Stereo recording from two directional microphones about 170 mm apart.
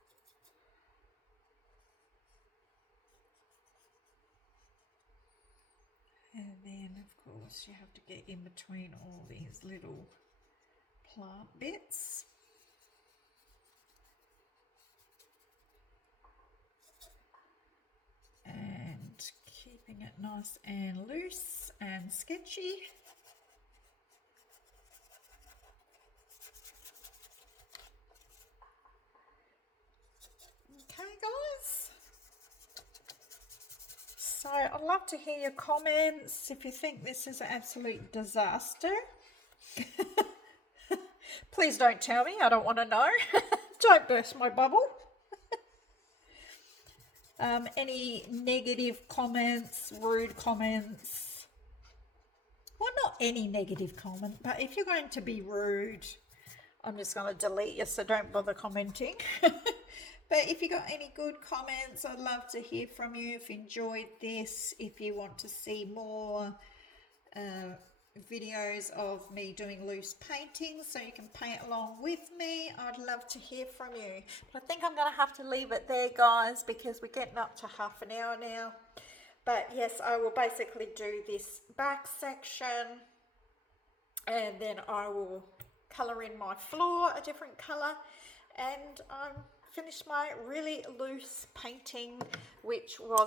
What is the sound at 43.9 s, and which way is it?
A woman's voice, 30° left (ahead or behind).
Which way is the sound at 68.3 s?
55° left (ahead or behind).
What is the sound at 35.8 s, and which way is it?
Speech, 25° left (ahead or behind).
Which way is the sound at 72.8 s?
50° left (ahead or behind).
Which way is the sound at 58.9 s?
40° left (ahead or behind).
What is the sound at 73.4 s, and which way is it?
A woman's voice, 25° left (ahead or behind).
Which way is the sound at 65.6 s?
55° left (ahead or behind).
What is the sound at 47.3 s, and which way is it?
A woman's voice, 35° left (ahead or behind).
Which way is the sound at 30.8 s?
25° left (ahead or behind).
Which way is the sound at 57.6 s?
Centre (ahead or behind).